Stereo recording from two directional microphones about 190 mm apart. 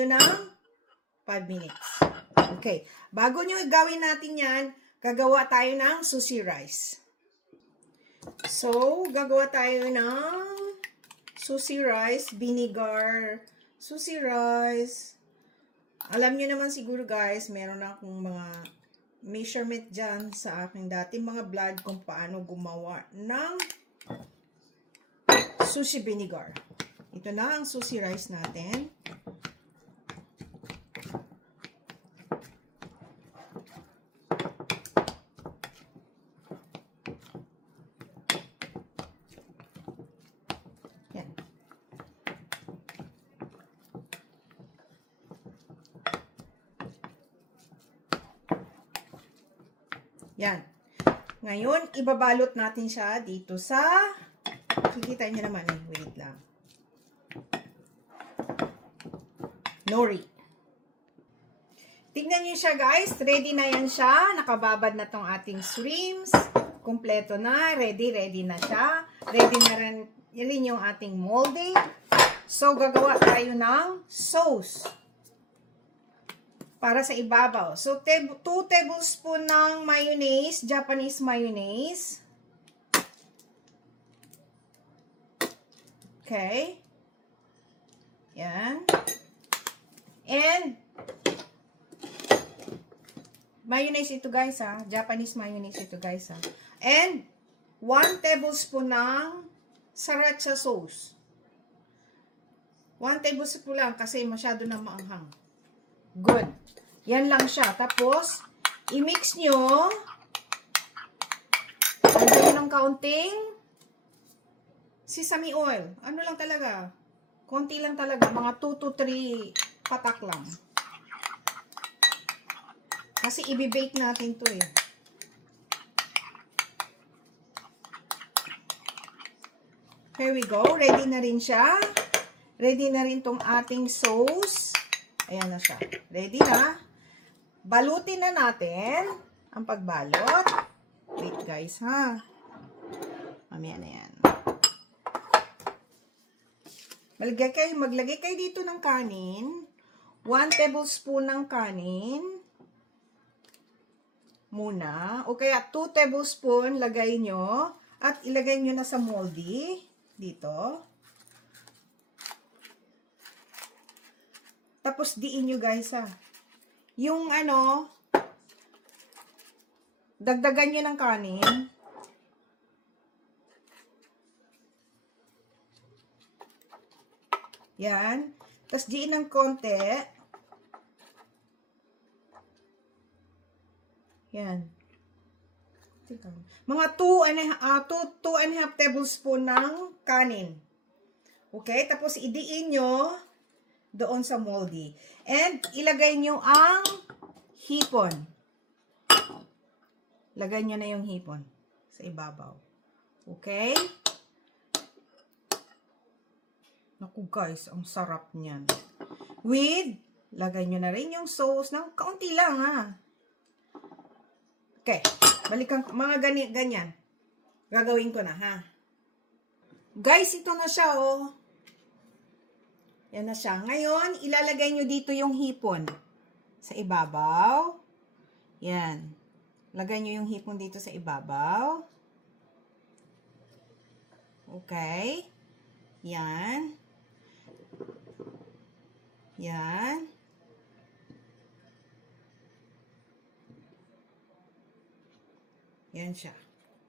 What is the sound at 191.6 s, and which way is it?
Speech, 35° right (ahead or behind).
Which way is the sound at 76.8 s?
35° right (ahead or behind).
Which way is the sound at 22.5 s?
35° right (ahead or behind).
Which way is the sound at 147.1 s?
30° right (ahead or behind).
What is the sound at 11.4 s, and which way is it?
A woman's voice, 35° right (ahead or behind).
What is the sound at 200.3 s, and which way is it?
Speech, 25° right (ahead or behind).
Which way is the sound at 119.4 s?
5° right (ahead or behind).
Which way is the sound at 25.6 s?
35° right (ahead or behind).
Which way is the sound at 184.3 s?
25° right (ahead or behind).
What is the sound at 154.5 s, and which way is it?
Speech, 25° right (ahead or behind).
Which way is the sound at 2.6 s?
25° right (ahead or behind).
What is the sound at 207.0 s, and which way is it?
Speech, 30° right (ahead or behind).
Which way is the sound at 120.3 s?
5° right (ahead or behind).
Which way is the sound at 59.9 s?
35° right (ahead or behind).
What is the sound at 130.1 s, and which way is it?
A woman's voice, 35° right (ahead or behind).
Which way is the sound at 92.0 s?
5° left (ahead or behind).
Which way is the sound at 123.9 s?
10° right (ahead or behind).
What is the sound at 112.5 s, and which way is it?
Dishes, 25° right (ahead or behind).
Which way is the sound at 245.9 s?
35° right (ahead or behind).